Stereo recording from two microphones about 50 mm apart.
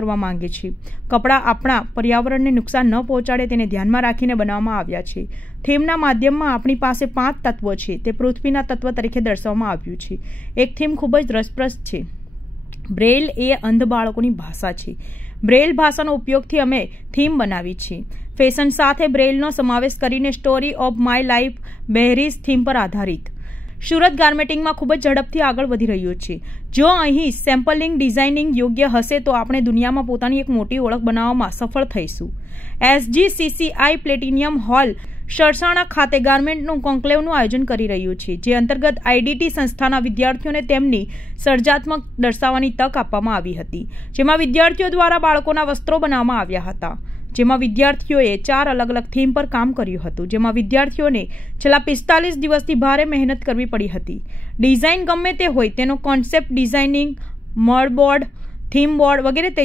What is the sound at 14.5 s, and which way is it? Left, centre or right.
Speech, left.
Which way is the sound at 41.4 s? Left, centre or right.
Left.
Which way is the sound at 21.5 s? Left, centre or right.
Left.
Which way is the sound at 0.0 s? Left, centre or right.
Centre.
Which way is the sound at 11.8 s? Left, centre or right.
Left.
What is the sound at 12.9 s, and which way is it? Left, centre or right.
A woman's voice, left.